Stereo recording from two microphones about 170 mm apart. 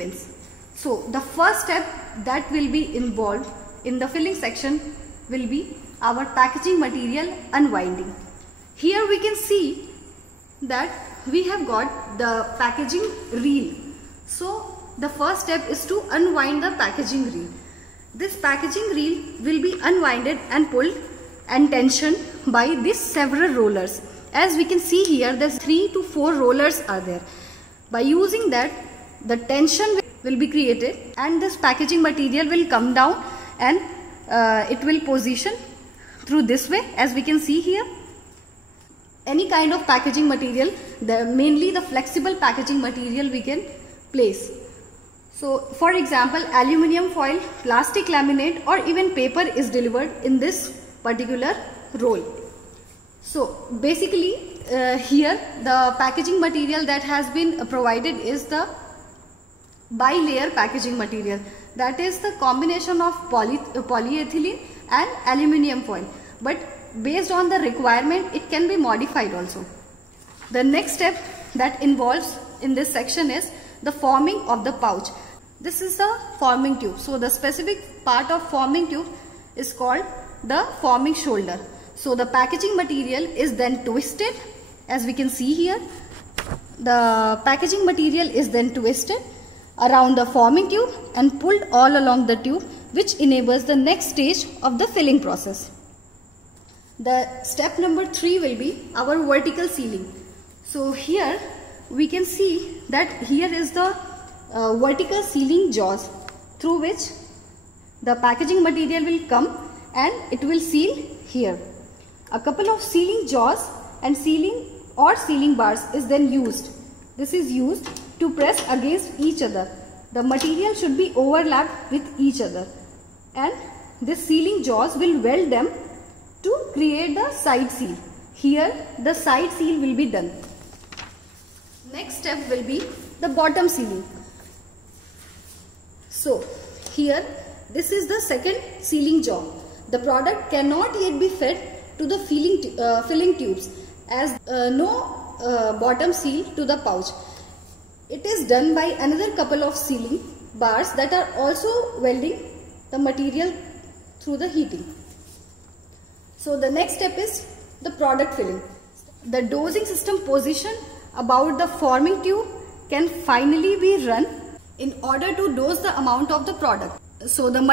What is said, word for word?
So the first step that will be involved in the filling section will be our packaging material unwinding. Here we can see that we have got the packaging reel. So the first step is to unwind the packaging reel. This packaging reel will be unwinded and pulled and tensioned by these several rollers. As we can see here, there's three to four rollers are there. By using that, the tension will be created and this packaging material will come down and uh, it will position through this way, as we can see here. Any kind of packaging material, the, mainly the flexible packaging material we can place. So for example, aluminium foil, plastic laminate or even paper is delivered in this particular roll. So basically uh, here the packaging material that has been provided is the bi-layer packaging material. That is the combination of poly, uh, polyethylene and aluminium foil. But based on the requirement, it can be modified also. The next step that involves in this section is the forming of the pouch. This is a forming tube. So the specific part of forming tube is called the forming shoulder. So the packaging material is then twisted, as we can see here. The packaging material is then twisted around the forming tube and pulled all along the tube, which enables the next stage of the filling process. The step number three will be our vertical sealing. So here we can see that here is the uh, vertical sealing jaws through which the packaging material will come and it will seal here. A couple of sealing jaws and sealing or sealing bars is then used. This is used to press against each other. The material should be overlapped with each other, and this sealing jaws will weld them to create the side seal. Here the side seal will be done. Next step will be the bottom sealing. So here this is the second sealing jaw. The product cannot yet be fed to the filling, uh, filling tubes as uh, no uh, bottom seal to the pouch. It is done by another couple of sealing bars that are also welding the material through the heating. So the next step is the product filling. The dosing system position about the forming tube can finally be run in order to dose the amount of the product. So the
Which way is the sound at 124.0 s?
40° left (ahead or behind).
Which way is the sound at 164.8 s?
35° right (ahead or behind).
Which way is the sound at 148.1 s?
20° left (ahead or behind).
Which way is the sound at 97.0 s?
30° left (ahead or behind).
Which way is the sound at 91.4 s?
20° left (ahead or behind).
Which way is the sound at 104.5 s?
25° left (ahead or behind).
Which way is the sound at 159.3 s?
5° right (ahead or behind).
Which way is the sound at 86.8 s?
15° left (ahead or behind).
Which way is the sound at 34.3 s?
5° left (ahead or behind).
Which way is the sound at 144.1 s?
25° left (ahead or behind).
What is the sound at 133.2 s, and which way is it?
A woman's voice, 15° left (ahead or behind).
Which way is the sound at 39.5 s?
15° left (ahead or behind).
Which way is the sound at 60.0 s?
5° left (ahead or behind).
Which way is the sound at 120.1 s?
35° left (ahead or behind).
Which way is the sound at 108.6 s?
35° left (ahead or behind).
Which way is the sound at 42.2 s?
20° left (ahead or behind).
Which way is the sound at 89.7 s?
35° left (ahead or behind).